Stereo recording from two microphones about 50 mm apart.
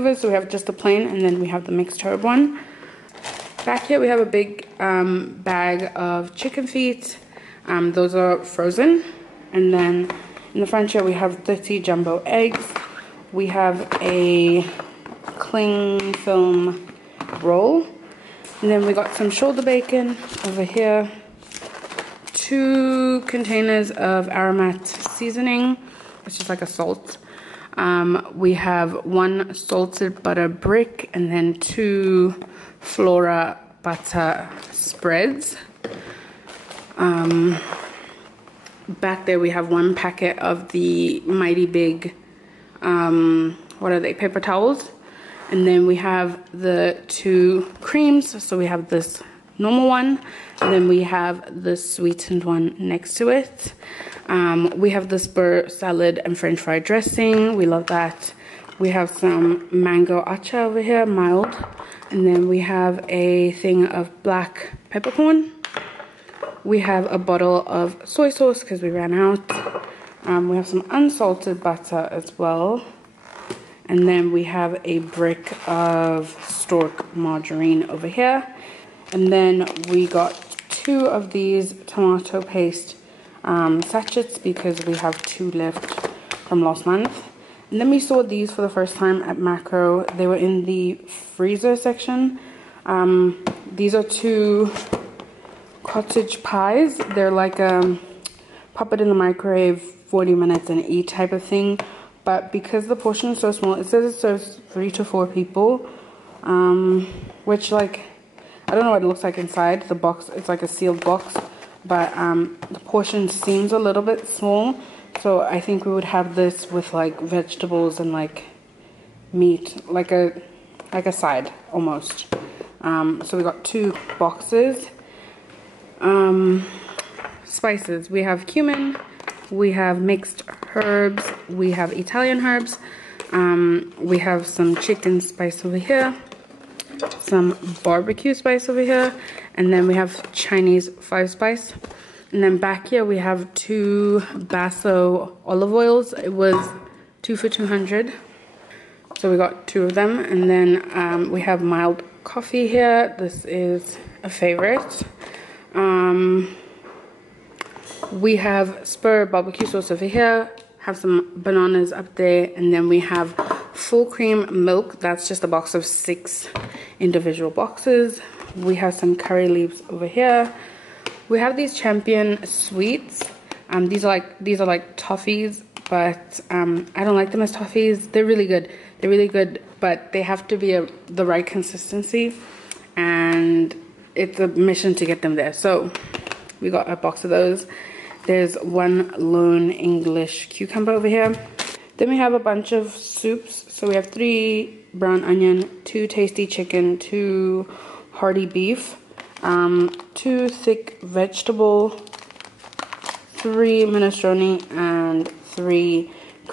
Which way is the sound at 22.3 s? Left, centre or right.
Centre.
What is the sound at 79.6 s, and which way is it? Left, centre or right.
Speech, centre.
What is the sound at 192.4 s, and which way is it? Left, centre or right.
Speech, centre.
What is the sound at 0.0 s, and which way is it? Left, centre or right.
Speech, right.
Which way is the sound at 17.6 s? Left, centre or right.
Right.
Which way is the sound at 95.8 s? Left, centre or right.
Right.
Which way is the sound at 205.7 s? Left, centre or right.
Right.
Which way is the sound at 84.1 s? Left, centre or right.
Right.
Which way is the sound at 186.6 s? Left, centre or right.
Right.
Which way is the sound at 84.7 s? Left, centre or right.
Centre.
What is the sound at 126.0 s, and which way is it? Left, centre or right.
Speech, right.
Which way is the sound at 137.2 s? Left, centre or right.
Centre.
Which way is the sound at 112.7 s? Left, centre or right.
Right.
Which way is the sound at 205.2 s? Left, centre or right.
Centre.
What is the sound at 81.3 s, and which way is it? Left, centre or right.
A woman's voice, right.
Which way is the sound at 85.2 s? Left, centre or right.
Right.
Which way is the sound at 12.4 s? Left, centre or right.
Centre.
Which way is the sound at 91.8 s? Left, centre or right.
Right.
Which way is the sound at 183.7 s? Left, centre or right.
Right.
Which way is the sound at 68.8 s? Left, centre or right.
Right.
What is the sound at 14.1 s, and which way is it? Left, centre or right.
Speech, right.